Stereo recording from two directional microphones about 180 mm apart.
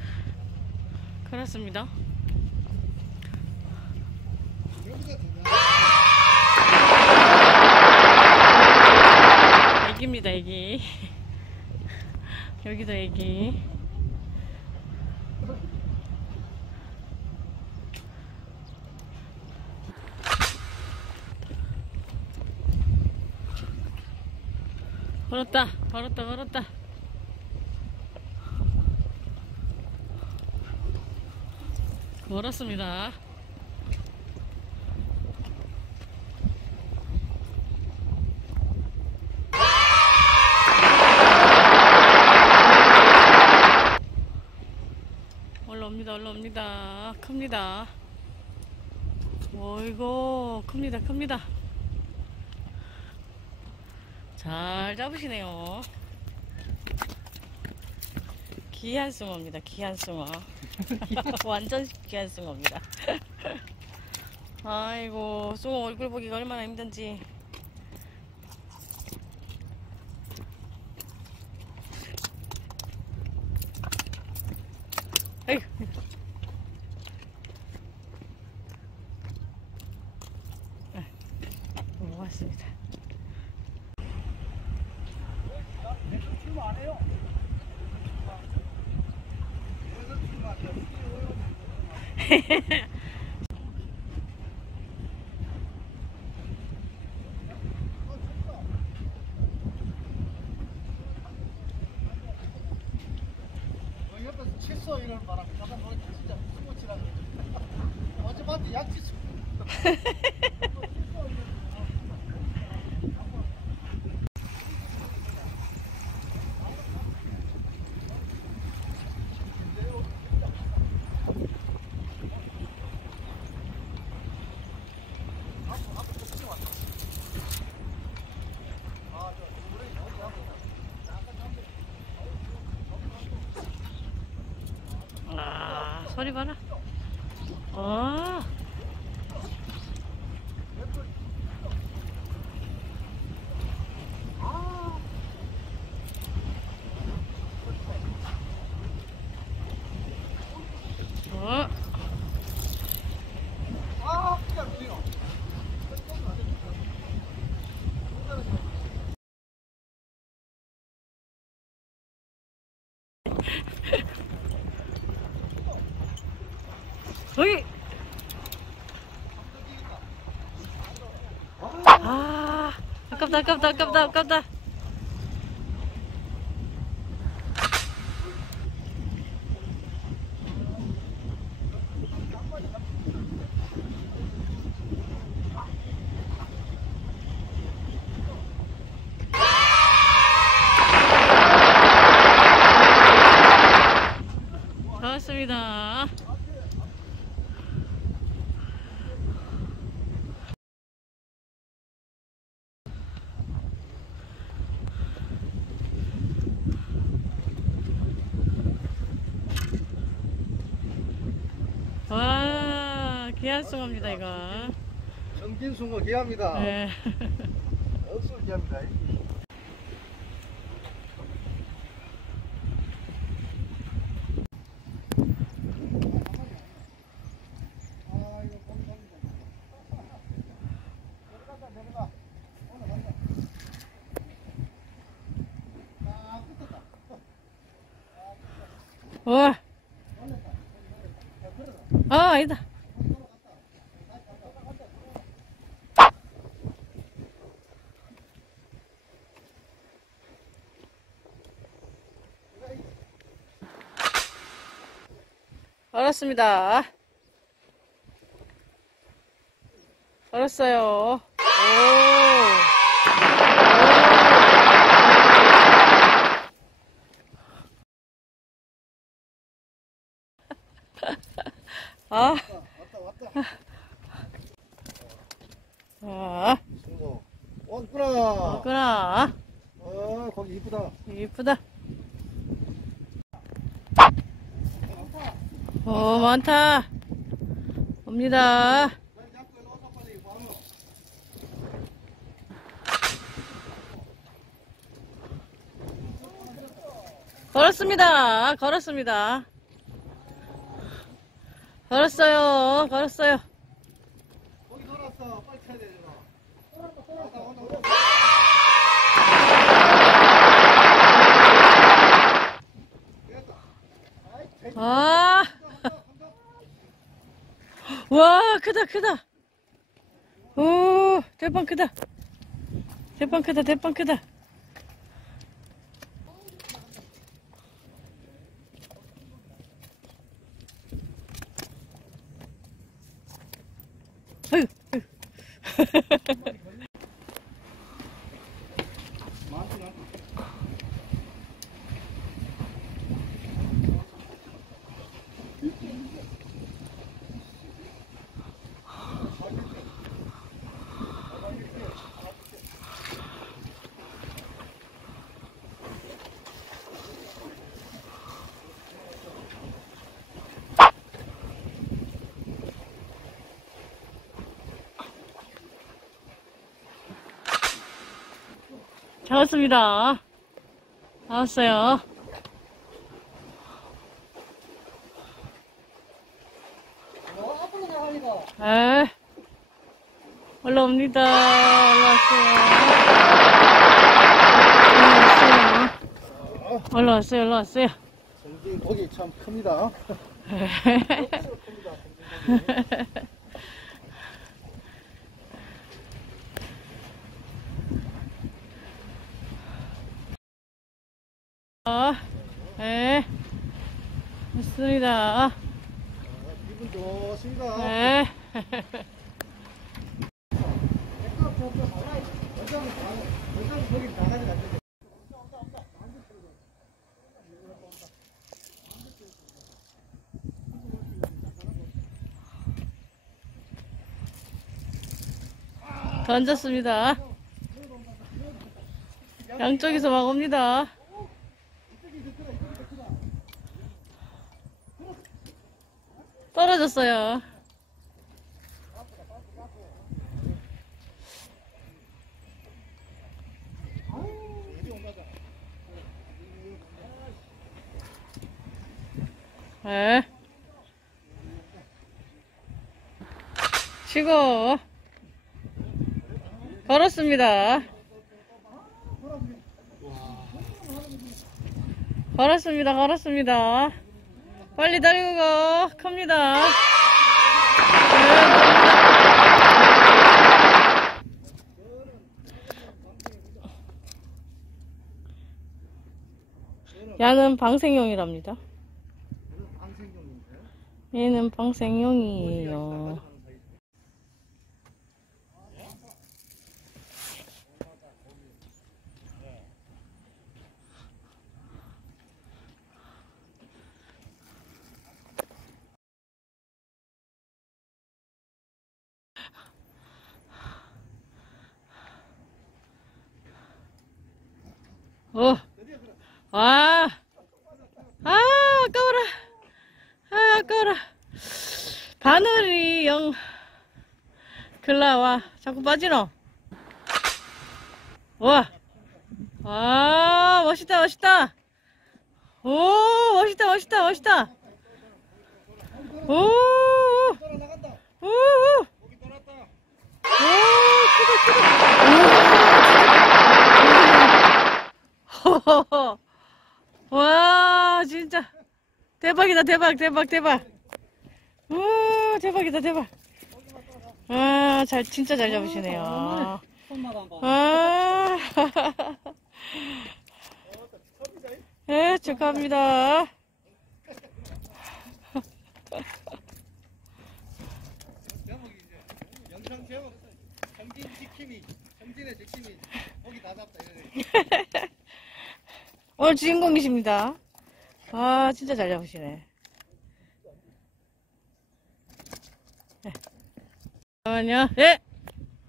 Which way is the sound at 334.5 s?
Centre (ahead or behind).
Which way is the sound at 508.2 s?
5° left (ahead or behind).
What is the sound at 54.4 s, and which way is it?
Speech, centre (ahead or behind).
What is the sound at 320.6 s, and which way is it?
Speech, centre (ahead or behind).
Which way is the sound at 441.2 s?
Centre (ahead or behind).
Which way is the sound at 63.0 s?
5° right (ahead or behind).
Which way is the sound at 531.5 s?
Centre (ahead or behind).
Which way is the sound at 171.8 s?
Centre (ahead or behind).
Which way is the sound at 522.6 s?
Centre (ahead or behind).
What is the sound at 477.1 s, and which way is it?
Speech, 5° left (ahead or behind).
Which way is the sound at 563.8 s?
Centre (ahead or behind).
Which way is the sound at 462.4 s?
Centre (ahead or behind).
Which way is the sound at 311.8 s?
Centre (ahead or behind).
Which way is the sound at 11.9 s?
Centre (ahead or behind).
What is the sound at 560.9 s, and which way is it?
Speech, centre (ahead or behind).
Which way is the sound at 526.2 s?
5° left (ahead or behind).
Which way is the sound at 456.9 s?
Centre (ahead or behind).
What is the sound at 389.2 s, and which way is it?
Speech, 25° left (ahead or behind).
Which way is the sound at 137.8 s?
5° right (ahead or behind).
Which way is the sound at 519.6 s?
5° left (ahead or behind).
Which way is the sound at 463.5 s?
10° left (ahead or behind).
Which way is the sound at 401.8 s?
Centre (ahead or behind).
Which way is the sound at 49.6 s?
5° left (ahead or behind).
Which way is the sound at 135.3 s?
5° right (ahead or behind).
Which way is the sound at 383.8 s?
Centre (ahead or behind).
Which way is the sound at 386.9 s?
Centre (ahead or behind).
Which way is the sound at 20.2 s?
Centre (ahead or behind).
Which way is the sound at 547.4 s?
Centre (ahead or behind).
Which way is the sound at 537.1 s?
Centre (ahead or behind).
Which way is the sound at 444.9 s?
55° right (ahead or behind).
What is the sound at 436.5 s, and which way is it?
Speech, 5° left (ahead or behind).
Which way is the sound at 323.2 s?
Centre (ahead or behind).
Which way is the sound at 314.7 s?
5° left (ahead or behind).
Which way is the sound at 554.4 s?
Centre (ahead or behind).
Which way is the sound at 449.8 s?
Centre (ahead or behind).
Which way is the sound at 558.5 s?
75° right (ahead or behind).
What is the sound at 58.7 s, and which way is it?
Speech, centre (ahead or behind).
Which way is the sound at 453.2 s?
Centre (ahead or behind).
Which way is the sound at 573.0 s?
5° right (ahead or behind).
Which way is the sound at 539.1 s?
Centre (ahead or behind).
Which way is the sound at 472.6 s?
5° left (ahead or behind).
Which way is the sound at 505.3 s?
5° left (ahead or behind).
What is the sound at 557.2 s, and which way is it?
Horse, centre (ahead or behind).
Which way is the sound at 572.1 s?
5° right (ahead or behind).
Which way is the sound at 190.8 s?
5° left (ahead or behind).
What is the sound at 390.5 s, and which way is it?
Speech, centre (ahead or behind).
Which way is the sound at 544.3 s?
Centre (ahead or behind).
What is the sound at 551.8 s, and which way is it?
Speech, centre (ahead or behind).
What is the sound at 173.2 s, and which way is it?
Speech, 5° left (ahead or behind).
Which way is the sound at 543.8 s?
5° right (ahead or behind).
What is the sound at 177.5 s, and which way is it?
Single-lens reflex camera, centre (ahead or behind).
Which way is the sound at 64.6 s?
10° right (ahead or behind).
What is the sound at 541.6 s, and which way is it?
Speech, 5° right (ahead or behind).